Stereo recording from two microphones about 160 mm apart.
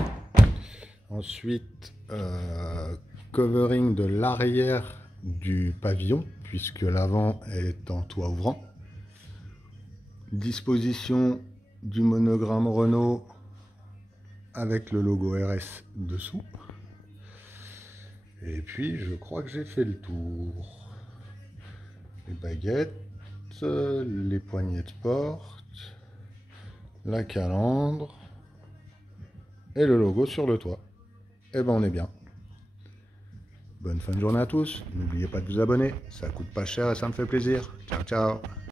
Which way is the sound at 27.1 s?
Centre (ahead or behind).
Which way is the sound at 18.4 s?
15° right (ahead or behind).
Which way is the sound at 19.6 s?
10° right (ahead or behind).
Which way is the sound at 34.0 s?
10° left (ahead or behind).